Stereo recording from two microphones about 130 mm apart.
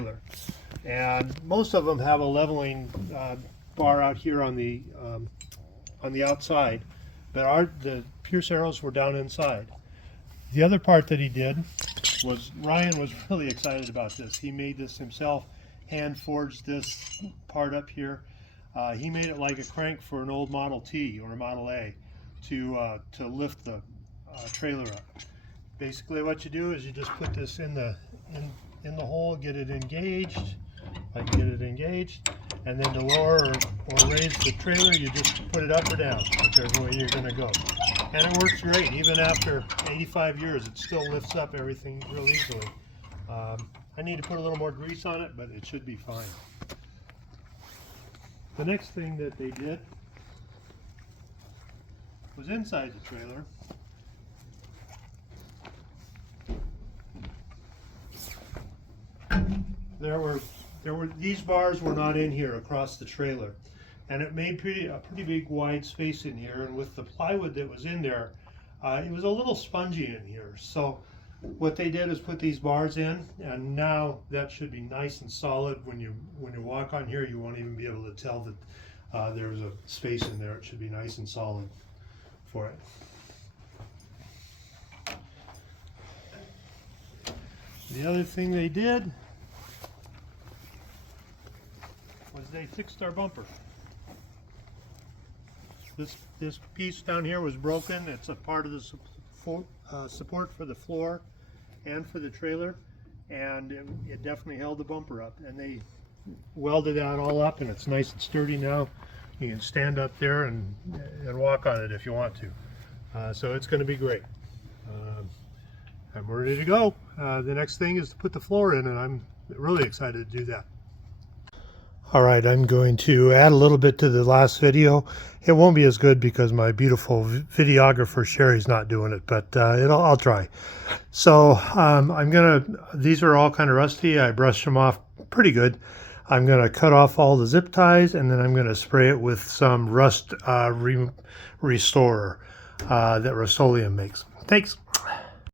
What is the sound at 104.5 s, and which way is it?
Speech, 35° left (ahead or behind).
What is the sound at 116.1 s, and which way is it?
Speech, 35° left (ahead or behind).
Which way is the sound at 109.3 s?
25° left (ahead or behind).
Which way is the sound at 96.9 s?
45° left (ahead or behind).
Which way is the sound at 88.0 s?
65° left (ahead or behind).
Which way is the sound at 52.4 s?
55° left (ahead or behind).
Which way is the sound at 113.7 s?
40° left (ahead or behind).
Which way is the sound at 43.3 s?
50° left (ahead or behind).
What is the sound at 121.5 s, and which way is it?
Speech, 35° left (ahead or behind).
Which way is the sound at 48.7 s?
45° left (ahead or behind).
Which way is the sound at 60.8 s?
35° left (ahead or behind).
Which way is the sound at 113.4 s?
10° left (ahead or behind).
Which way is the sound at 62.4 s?
60° left (ahead or behind).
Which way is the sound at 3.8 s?
50° left (ahead or behind).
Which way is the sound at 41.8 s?
30° left (ahead or behind).